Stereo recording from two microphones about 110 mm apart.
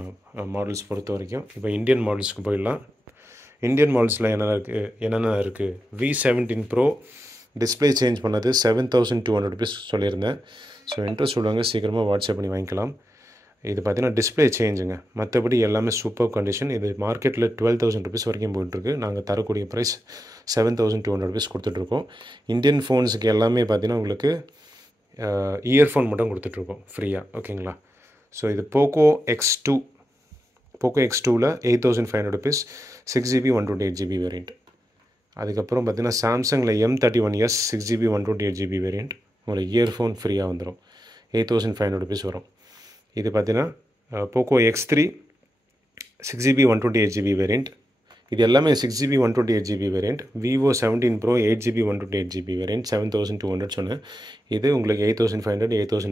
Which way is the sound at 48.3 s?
40° right (ahead or behind).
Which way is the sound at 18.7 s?
30° right (ahead or behind).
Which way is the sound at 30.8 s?
25° right (ahead or behind).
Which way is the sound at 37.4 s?
30° right (ahead or behind).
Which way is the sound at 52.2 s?
35° right (ahead or behind).